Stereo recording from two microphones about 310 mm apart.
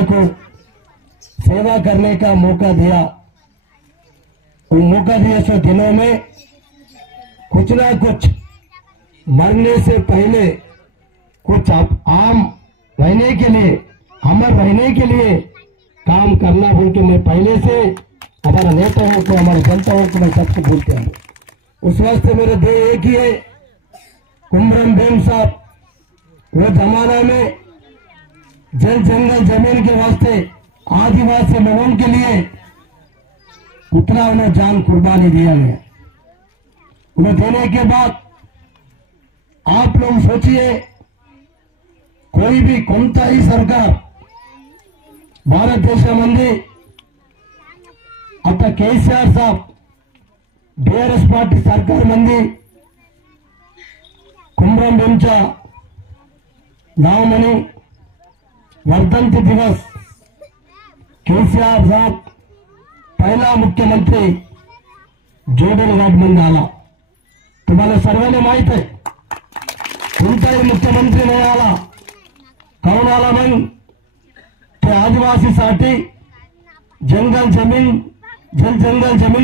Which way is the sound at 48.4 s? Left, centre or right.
Right.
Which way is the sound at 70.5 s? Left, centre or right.
Right.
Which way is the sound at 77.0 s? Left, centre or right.
Right.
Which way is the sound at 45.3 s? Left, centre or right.
Right.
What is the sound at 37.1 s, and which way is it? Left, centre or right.
A man's voice, right.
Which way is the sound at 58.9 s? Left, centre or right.
Right.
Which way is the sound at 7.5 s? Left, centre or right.
Right.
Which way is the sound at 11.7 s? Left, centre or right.
Right.